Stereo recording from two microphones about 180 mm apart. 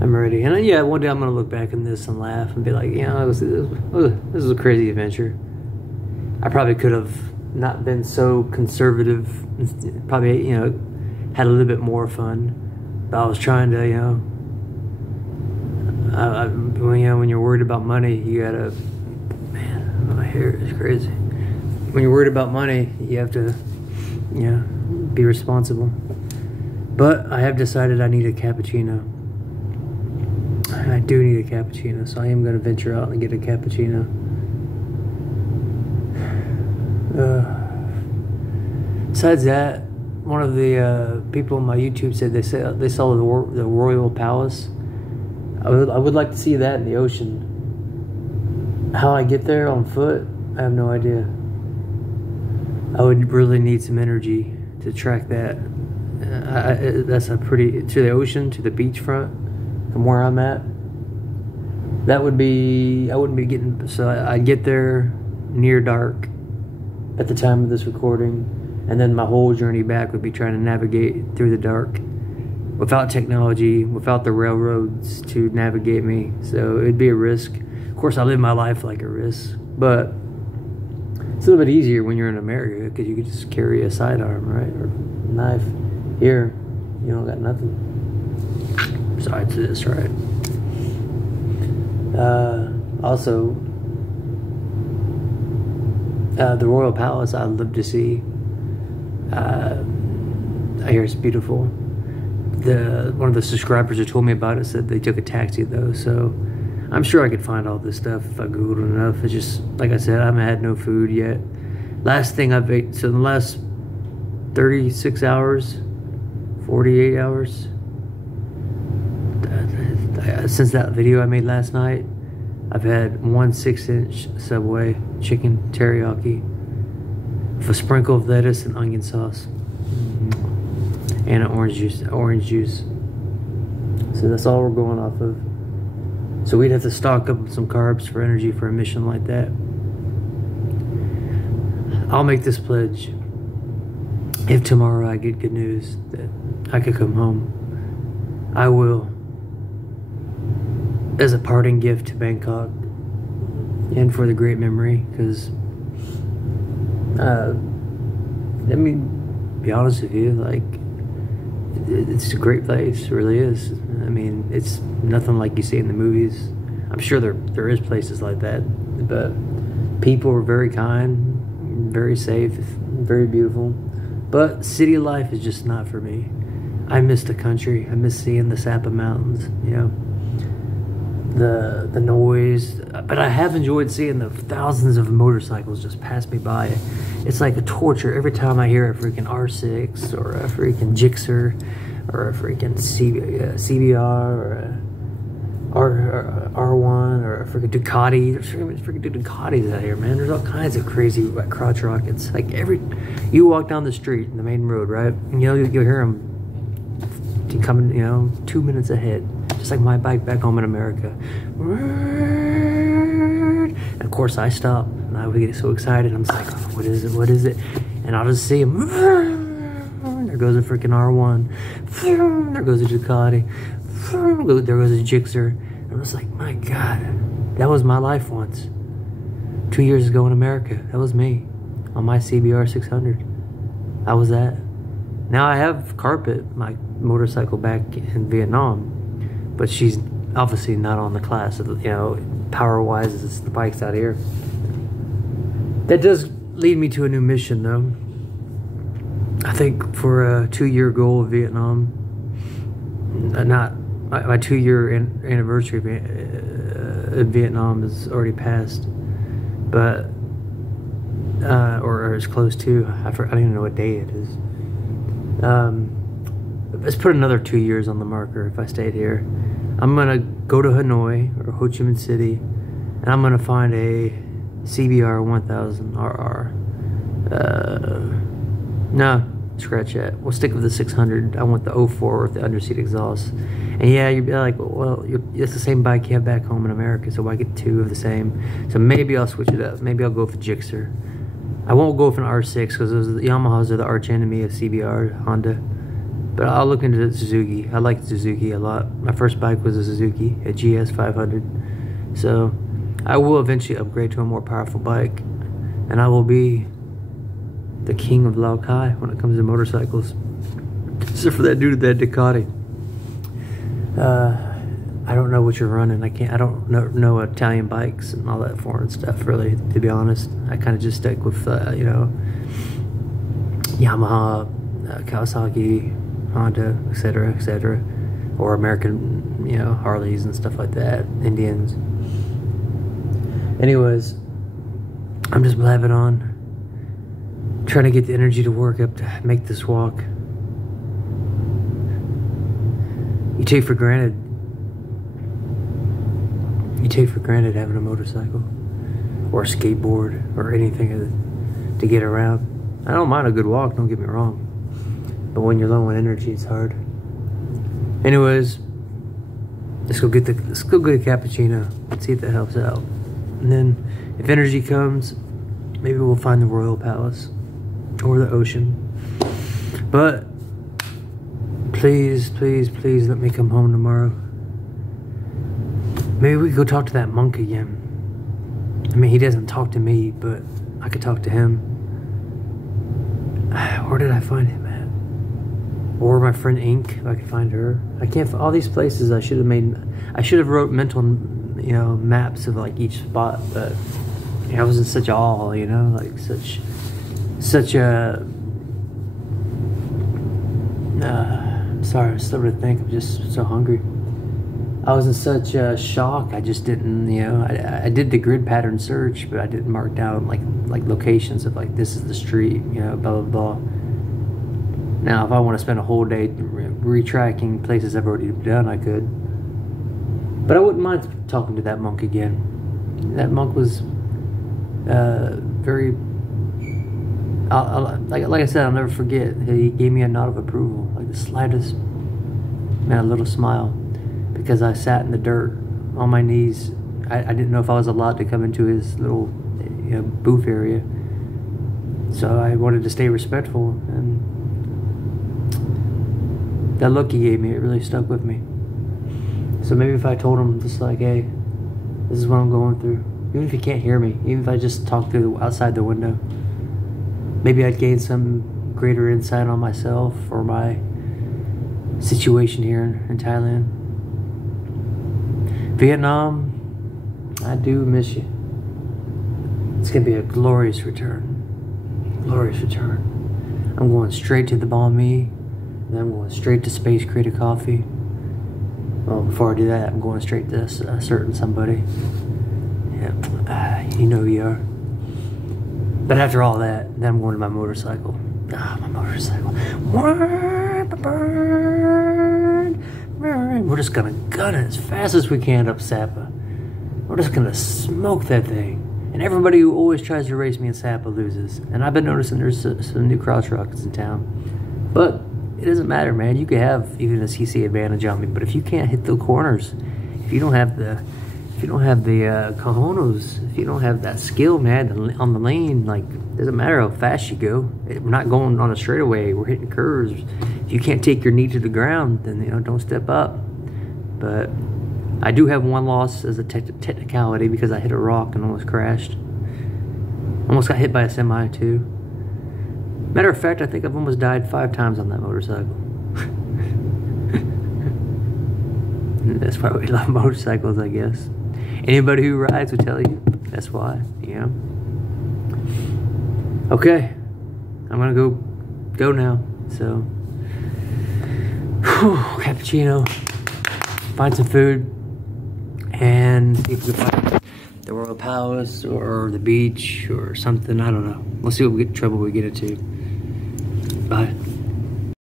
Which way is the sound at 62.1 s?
10° left (ahead or behind).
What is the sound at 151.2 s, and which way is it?
Speech, centre (ahead or behind).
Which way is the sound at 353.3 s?
Centre (ahead or behind).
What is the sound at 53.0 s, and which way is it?
A man's voice, 10° left (ahead or behind).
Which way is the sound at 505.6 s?
Centre (ahead or behind).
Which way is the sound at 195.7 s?
15° left (ahead or behind).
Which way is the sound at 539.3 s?
5° right (ahead or behind).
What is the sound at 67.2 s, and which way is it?
A man's voice, 10° left (ahead or behind).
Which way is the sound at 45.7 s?
10° left (ahead or behind).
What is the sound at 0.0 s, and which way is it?
Speech, 5° left (ahead or behind).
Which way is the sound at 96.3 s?
10° left (ahead or behind).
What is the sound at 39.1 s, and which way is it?
Speech, centre (ahead or behind).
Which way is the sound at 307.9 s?
Centre (ahead or behind).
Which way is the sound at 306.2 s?
Centre (ahead or behind).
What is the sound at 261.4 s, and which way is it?
Speech, centre (ahead or behind).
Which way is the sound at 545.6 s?
10° left (ahead or behind).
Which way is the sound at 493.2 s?
5° left (ahead or behind).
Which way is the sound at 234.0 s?
Centre (ahead or behind).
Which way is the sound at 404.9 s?
10° left (ahead or behind).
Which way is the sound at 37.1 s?
10° left (ahead or behind).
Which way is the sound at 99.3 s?
Centre (ahead or behind).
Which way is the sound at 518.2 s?
Centre (ahead or behind).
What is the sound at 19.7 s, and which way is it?
Whispering, 5° right (ahead or behind).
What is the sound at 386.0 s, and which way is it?
Speech, 5° left (ahead or behind).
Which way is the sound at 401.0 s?
Centre (ahead or behind).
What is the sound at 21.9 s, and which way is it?
Speech, centre (ahead or behind).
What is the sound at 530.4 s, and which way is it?
Speech, centre (ahead or behind).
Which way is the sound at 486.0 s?
Centre (ahead or behind).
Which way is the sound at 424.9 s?
Centre (ahead or behind).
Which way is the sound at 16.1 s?
Centre (ahead or behind).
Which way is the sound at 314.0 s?
10° left (ahead or behind).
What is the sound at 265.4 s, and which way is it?
Speech, 10° left (ahead or behind).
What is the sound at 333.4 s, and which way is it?
Speech, 15° left (ahead or behind).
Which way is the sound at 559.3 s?
Centre (ahead or behind).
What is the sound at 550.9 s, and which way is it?
Gasp, centre (ahead or behind).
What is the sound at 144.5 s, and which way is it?
Speech, centre (ahead or behind).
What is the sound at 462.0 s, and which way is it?
Speech, centre (ahead or behind).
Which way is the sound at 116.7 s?
Centre (ahead or behind).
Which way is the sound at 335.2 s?
Centre (ahead or behind).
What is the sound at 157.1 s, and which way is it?
Speech, 10° left (ahead or behind).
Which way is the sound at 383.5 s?
Centre (ahead or behind).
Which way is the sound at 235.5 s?
Centre (ahead or behind).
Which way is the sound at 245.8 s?
10° left (ahead or behind).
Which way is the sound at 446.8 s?
Centre (ahead or behind).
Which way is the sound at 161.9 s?
Centre (ahead or behind).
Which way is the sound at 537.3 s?
Centre (ahead or behind).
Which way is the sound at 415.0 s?
Centre (ahead or behind).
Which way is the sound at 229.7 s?
Centre (ahead or behind).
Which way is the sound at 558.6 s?
15° left (ahead or behind).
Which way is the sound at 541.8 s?
Centre (ahead or behind).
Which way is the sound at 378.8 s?
5° left (ahead or behind).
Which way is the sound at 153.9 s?
Centre (ahead or behind).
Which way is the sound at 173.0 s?
10° left (ahead or behind).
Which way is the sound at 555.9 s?
Centre (ahead or behind).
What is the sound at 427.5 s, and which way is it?
Speech, centre (ahead or behind).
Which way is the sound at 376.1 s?
Centre (ahead or behind).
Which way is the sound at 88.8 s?
5° left (ahead or behind).